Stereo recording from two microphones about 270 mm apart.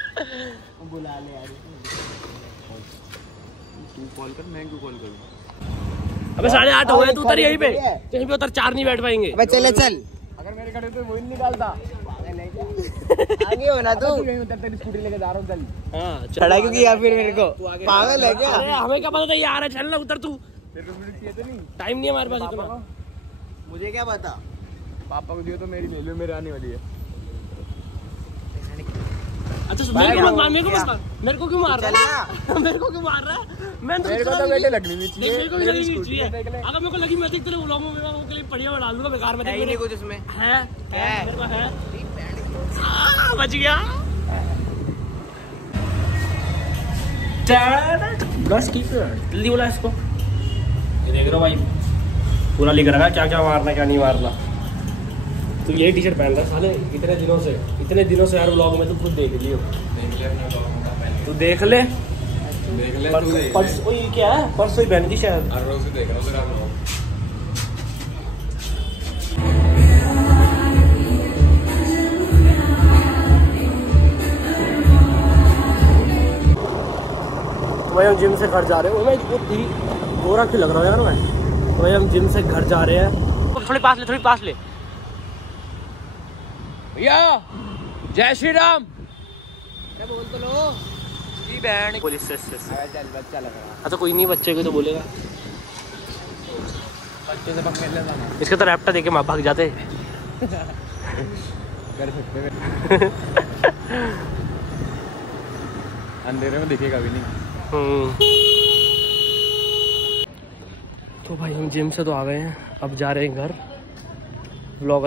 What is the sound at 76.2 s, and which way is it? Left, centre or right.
Music, centre.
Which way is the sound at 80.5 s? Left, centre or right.
Centre.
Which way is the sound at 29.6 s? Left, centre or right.
Left.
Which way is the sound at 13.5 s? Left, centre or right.
Right.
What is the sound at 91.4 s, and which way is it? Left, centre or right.
Speech, centre.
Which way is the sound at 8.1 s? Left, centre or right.
Centre.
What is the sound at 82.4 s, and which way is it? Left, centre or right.
Speech, centre.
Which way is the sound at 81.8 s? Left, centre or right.
Centre.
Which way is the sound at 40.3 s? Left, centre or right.
Centre.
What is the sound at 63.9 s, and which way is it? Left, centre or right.
Speech, centre.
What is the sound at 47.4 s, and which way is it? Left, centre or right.
A man's voice, centre.